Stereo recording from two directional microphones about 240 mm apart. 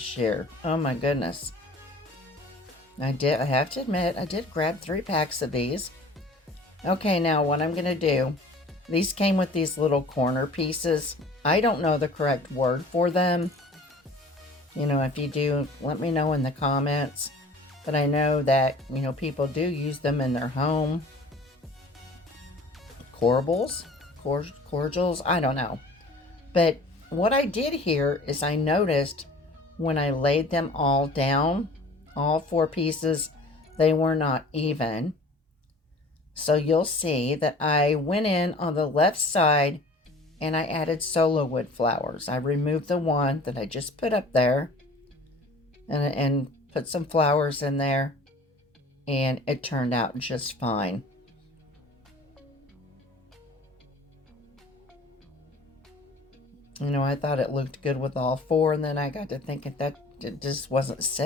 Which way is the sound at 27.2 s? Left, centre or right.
Left.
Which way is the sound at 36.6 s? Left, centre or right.
Left.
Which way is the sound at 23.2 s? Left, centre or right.
Left.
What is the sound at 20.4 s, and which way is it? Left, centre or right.
Speech, left.